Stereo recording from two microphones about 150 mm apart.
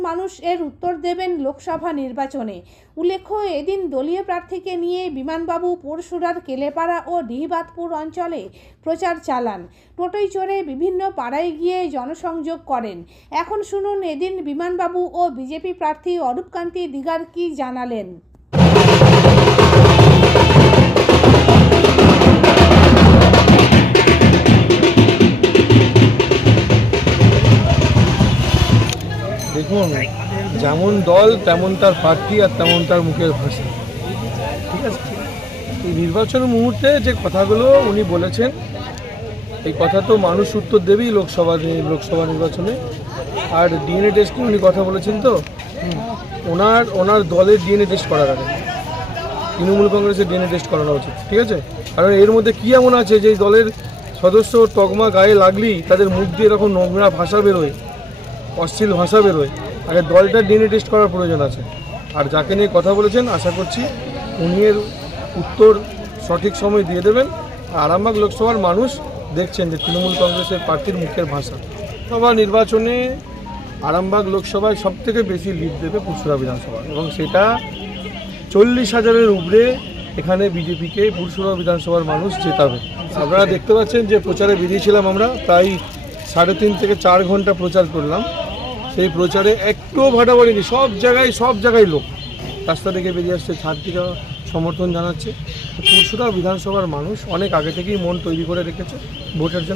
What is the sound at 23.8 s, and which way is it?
Music, 60° left (ahead or behind).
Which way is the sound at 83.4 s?
35° right (ahead or behind).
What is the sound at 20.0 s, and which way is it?
Music, 10° right (ahead or behind).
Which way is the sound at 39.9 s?
30° right (ahead or behind).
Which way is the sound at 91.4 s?
25° right (ahead or behind).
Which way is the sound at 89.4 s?
30° right (ahead or behind).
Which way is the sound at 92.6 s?
35° right (ahead or behind).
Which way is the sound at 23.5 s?
45° left (ahead or behind).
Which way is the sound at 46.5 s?
25° right (ahead or behind).